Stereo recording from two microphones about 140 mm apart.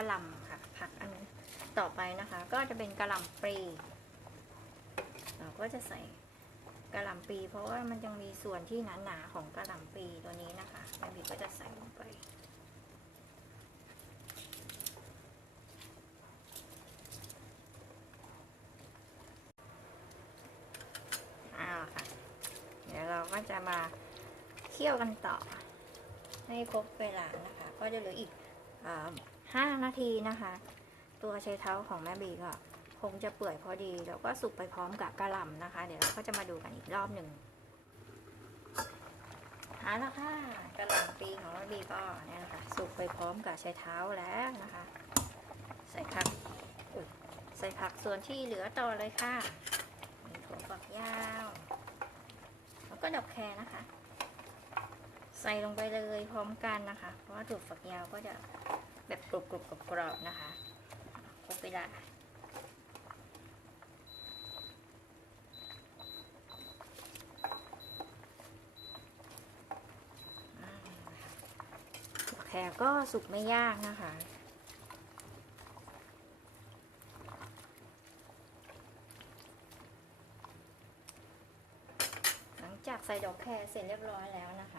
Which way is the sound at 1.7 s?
5° right (ahead or behind).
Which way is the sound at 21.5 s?
Centre (ahead or behind).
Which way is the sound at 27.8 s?
25° right (ahead or behind).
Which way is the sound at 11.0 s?
25° right (ahead or behind).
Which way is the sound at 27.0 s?
45° right (ahead or behind).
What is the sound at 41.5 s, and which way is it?
Speech, 5° right (ahead or behind).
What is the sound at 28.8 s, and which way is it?
Speech, 5° right (ahead or behind).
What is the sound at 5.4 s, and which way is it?
A woman's voice, 10° right (ahead or behind).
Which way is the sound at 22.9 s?
10° right (ahead or behind).